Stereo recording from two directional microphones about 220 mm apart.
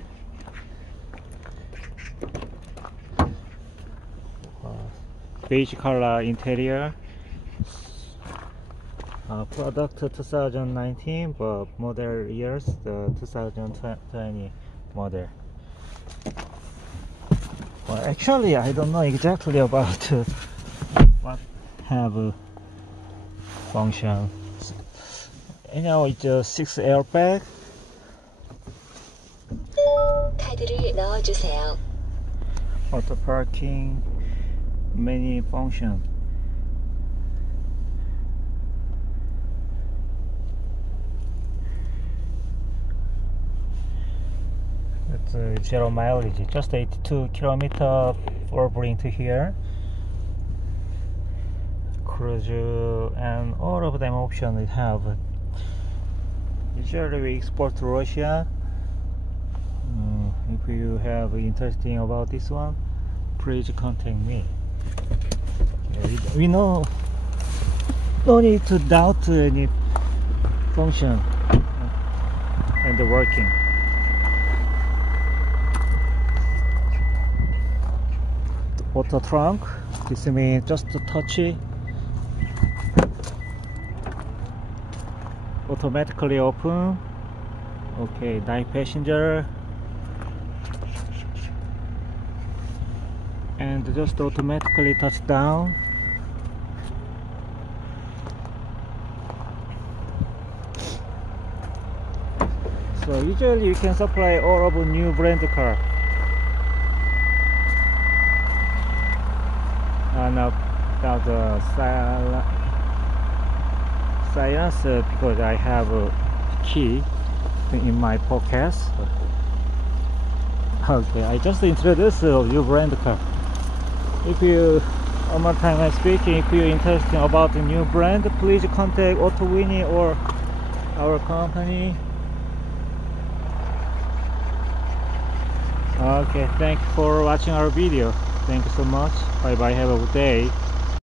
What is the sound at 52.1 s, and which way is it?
Speech, 5° right (ahead or behind).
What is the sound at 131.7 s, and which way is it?
Speech, 20° right (ahead or behind).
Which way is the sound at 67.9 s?
20° right (ahead or behind).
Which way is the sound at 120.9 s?
25° left (ahead or behind).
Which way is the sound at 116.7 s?
5° left (ahead or behind).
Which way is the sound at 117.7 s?
15° left (ahead or behind).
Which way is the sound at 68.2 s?
5° right (ahead or behind).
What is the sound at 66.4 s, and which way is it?
Speech, 20° right (ahead or behind).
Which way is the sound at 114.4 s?
15° right (ahead or behind).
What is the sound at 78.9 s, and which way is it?
Speech, 10° right (ahead or behind).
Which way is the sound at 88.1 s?
5° right (ahead or behind).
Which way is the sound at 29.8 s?
20° left (ahead or behind).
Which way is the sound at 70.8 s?
20° right (ahead or behind).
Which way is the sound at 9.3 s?
20° left (ahead or behind).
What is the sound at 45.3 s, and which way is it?
Speech, 5° right (ahead or behind).